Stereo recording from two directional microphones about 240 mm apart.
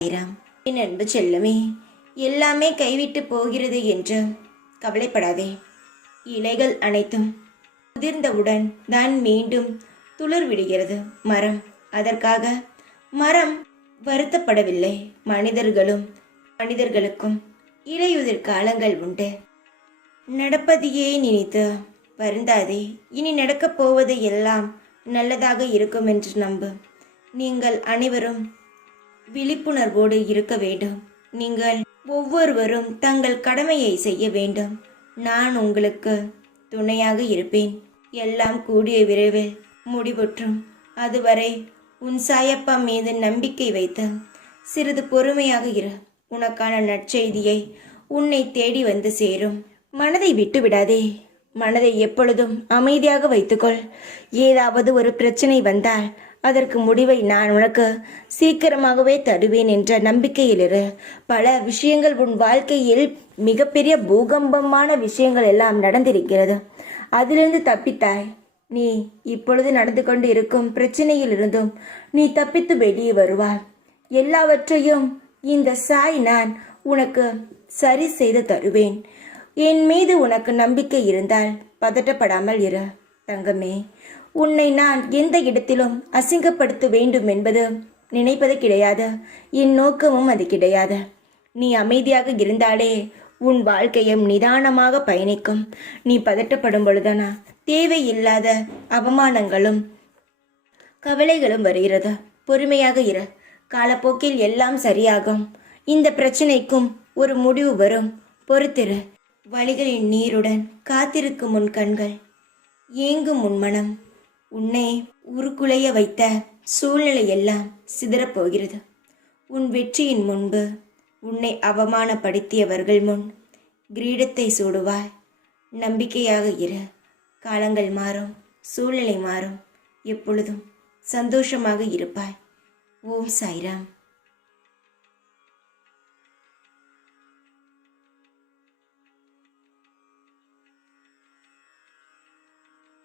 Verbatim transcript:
என் அன்பு செல்லமே, எல்லாமே கைவிட்டு போகிறது என்று கவலைப்படாதே. இலைகள் அனைத்தும் உதிர்ந்தவுடன் தான் மீண்டும் துளிர் விடுகிறது மரம். அதற்காக மரம் வருத்தப்படவில்லை. மனிதர்களும் மனிதர்களுக்கும் இலையுதிர் காலங்கள் உண்டு. நடப்பதையே நினைத்து வருந்தாதே. இனி நடக்கப் போவது எல்லாம் நல்லதாக இருக்கும் என்று நம்பு. நீங்கள் அனைவரும் விழிப்புணர்வோடு இருக்க வேண்டும். நீங்கள் ஒவ்வொருவரும் தங்கள் கடமையை செய்ய வேண்டும். நான் உங்களுக்கு துணையாக இருப்பேன். எல்லாம் கூடிய விரைவில் முடிவுற்றும். அதுவரை உன் சாயப்பா மீது நம்பிக்கை வைத்து சிறிது பொறுமையாக இரு. உனக்கான நற்செய்தியை உன்னை தேடி வந்து சேரும். மனதை விட்டு விடாதே. மனதை எப்பொழுதும் அமைதியாக வைத்துக்கொள். ஏதாவது ஒரு பிரச்சனை வந்தால் அதற்கு முடிவை நான் உனக்கு சீக்கிரமாகவே தருவேன் என்ற நம்பிக்கையில் இரு. பல விஷயங்கள் உன் வாழ்க்கையில் மிகப்பெரிய பூகம்பமான விஷயங்கள் எல்லாம் நடந்திருக்கிறது. அதிலிருந்து தப்பித்தாய். நீ இப்பொழுது நடந்து கொண்டு இருக்கும் பிரச்சனையில் இருந்தும் நீ தப்பித்து வெளியே வருவாய். எல்லாவற்றையும் இந்த சாய் நான் உனக்கு சரி செய்து தருவேன். என் மீது உனக்கு நம்பிக்கை இருந்தால் பதட்டப்படாமல் இரு தங்கமே. உன்னை நான் எந்த இடத்திலும் அசிங்கப்படுத்த வேண்டும் என்பது நினைப்பது கிடையாது. என் நோக்கமும் அது கிடையாது. நீ அமைதியாக இருந்தாலே உன் வாழ்க்கையும் நிதானமாக பயணிக்கும். நீ பதட்டப்படும் பொழுதானா தேவையில்லாத அவமானங்களும் கவலைகளும் வருகிறது. பொறுமையாக இரு. காலப்போக்கில் எல்லாம் சரியாகும். இந்த பிரச்சனைக்கும் ஒரு முடிவு வரும். பொறுத்திரு. வழிகளின் நீருடன் காத்திருக்கும் உன் கண்கள், ஏங்கும் உன் மனம், உன்னை உருக்குலைய வைத்த சூழ்நிலை எல்லாம் சிதறப்போகிறது. உன் வெற்றியின் முன்பு உன்னை அவமானப்படுத்தியவர்கள் முன் கிரீடத்தை சூடுவாய். நம்பிக்கையாக இரு. காலங்கள் மாறும், சூழ்நிலை மாறும். எப்பொழுதும் சந்தோஷமாக இருப்பாய். ஓம் சாய்ராம்.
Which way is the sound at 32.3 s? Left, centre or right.
Left.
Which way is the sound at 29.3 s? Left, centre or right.
Left.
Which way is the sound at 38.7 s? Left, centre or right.
Left.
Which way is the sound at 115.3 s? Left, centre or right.
Left.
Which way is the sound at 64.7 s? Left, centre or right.
Left.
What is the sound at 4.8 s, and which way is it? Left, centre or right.
Speech, left.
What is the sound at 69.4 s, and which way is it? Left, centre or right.
Speech, left.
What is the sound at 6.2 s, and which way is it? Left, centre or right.
Speech, left.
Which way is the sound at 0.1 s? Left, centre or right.
Left.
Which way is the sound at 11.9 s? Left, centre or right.
Left.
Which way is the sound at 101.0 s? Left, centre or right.
Left.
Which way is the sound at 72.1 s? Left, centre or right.
Left.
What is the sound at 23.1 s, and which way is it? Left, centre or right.
Speech, left.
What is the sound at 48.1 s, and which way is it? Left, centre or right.
A woman's voice, left.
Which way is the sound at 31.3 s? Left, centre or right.
Left.